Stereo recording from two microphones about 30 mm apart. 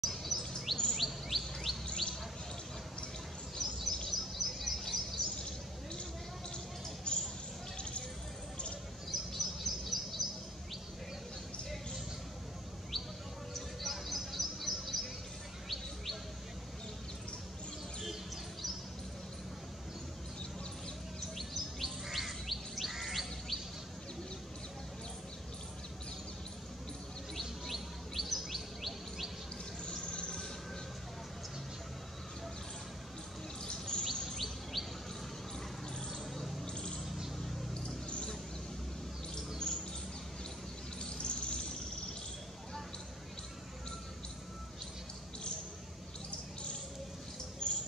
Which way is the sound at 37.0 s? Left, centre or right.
Centre.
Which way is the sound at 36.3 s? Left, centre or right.
Centre.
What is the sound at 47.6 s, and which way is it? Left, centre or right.
Rodents, left.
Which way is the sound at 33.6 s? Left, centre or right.
Left.